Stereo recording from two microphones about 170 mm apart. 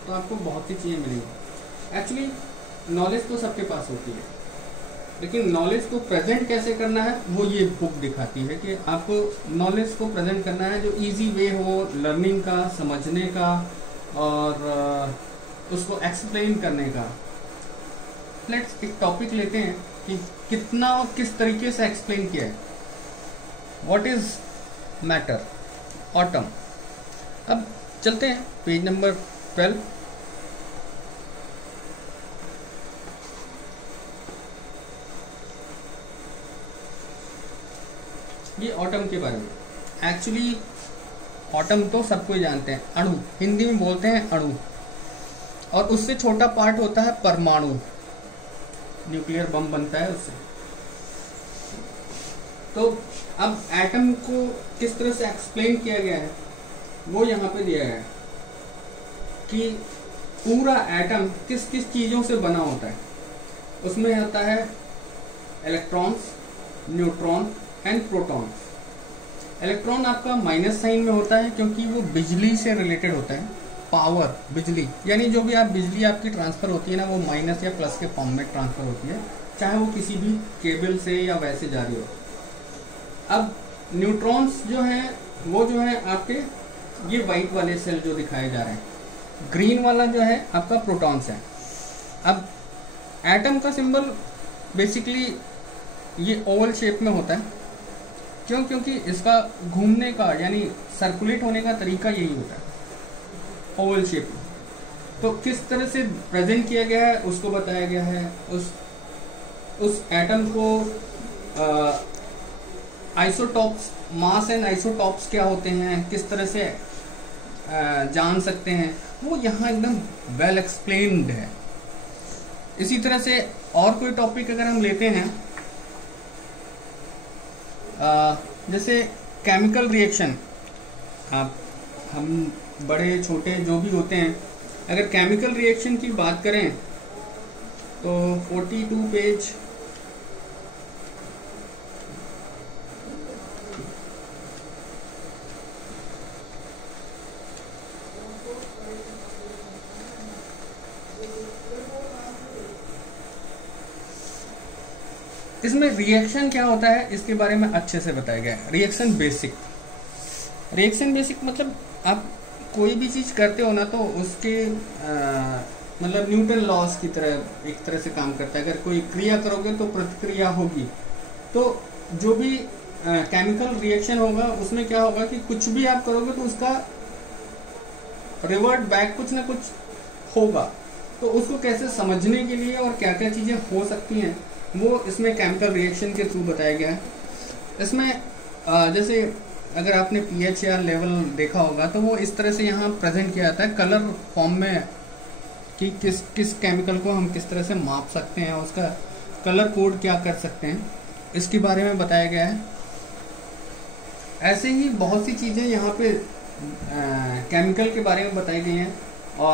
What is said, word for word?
तो आपको बहुत सी चीज़ें मिलेंगी। एक्चुअली नॉलेज तो सबके पास होती है, लेकिन नॉलेज को प्रेजेंट कैसे करना है वो ये बुक दिखाती है कि आपको नॉलेज को प्रेजेंट करना है जो इजी वे हो लर्निंग का, समझने का और उसको एक्सप्लेन करने का। लेट्स एक टॉपिक लेते हैं कि कितना और किस तरीके से एक्सप्लेन किया है। What is matter, autumn. अब चलते हैं पेज नंबर ट्वेल्व। ये ऑटम के बारे में। एक्चुअली ऑटम तो सबको जानते हैं, अणु, हिंदी में बोलते हैं अणु, और उससे छोटा पार्ट होता है परमाणु, न्यूक्लियर बम बनता है उससे। तो अब एटम को किस तरह से एक्सप्लेन किया गया है वो यहाँ पे दिया है कि पूरा एटम किस किस चीजों से बना होता है। उसमें होता है electrons, neutron and proton. Electron आपका माइनस साइन में होता है क्योंकि वो बिजली से रिलेटेड होता है, पावर, बिजली, यानी जो भी आप बिजली आपकी ट्रांसफर होती है ना वो माइनस या प्लस के फॉर्म में ट्रांसफर होती है, चाहे वो किसी भी केबल से या वैसे जा रही हो। अब न्यूट्रॉन्स जो हैं वो जो है आपके ये वाइट वाले सेल जो दिखाए जा रहे हैं, ग्रीन वाला जो है आपका प्रोटॉन्स है। अब एटम का सिंबल बेसिकली ये ओवल शेप में होता है, क्यों? क्योंकि इसका घूमने का यानी सर्कुलेट होने का तरीका यही होता है, ओवल शेप। तो किस तरह से प्रेजेंट किया गया है उसको बताया गया है। उस उस एटम को आइसोटॉप्स, मास एंड आइसोटॉप्स क्या होते हैं, किस तरह से आ, जान सकते हैं, वो यहाँ एकदम वेल एक्सप्लेन्ड है। इसी तरह से और कोई टॉपिक अगर हम लेते हैं, आ, जैसे केमिकल रिएक्शन, आप हम बड़े छोटे जो भी होते हैं, अगर केमिकल रिएक्शन की बात करें तो बयालीस पेज, इसमें रिएक्शन क्या होता है इसके बारे में अच्छे से बताया गया है। रिएक्शन बेसिक, रिएक्शन बेसिक मतलब आप कोई भी चीज करते हो ना तो उसके मतलब न्यूटन लॉस की तरह एक तरह से काम करता है। अगर कोई क्रिया करोगे तो प्रतिक्रिया होगी, तो जो भी केमिकल रिएक्शन होगा उसमें क्या होगा कि कुछ भी आप करोगे तो उसका रिवर्ट बैक कुछ ना कुछ होगा। तो उसको कैसे समझने के लिए और क्या क्या चीजें हो सकती हैं वो इसमें केमिकल रिएक्शन के थ्रू बताया गया है। इसमें जैसे अगर आपने पीएच या लेवल देखा होगा तो वो इस तरह से यहाँ प्रेजेंट किया जाता है कलर फॉर्म में कि किस किस केमिकल को हम किस तरह से माप सकते हैं, उसका कलर कोड क्या कर सकते हैं, इसके बारे में बताया गया है। ऐसे ही बहुत सी चीज़ें यहाँ पे केमिकल के बारे में बताई गई हैं।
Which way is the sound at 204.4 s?
65° left (ahead or behind).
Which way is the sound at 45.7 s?
80° left.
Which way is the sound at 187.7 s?
55° left (ahead or behind).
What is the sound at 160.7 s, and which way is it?
Speech, 50° left (ahead or behind).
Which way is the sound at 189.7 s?
55° left (ahead or behind).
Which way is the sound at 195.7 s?
55° left (ahead or behind).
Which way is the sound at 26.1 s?
90° left.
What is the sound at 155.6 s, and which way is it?
Speech, 65° left (ahead or behind).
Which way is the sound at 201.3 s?
60° left (ahead or behind).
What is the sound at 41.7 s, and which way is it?
Speech, 60° left (ahead or behind).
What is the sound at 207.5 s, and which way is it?
Speech, 50° left (ahead or behind).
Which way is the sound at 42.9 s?
70° left (ahead or behind).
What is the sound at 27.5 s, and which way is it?
Speech, 75° left (ahead or behind).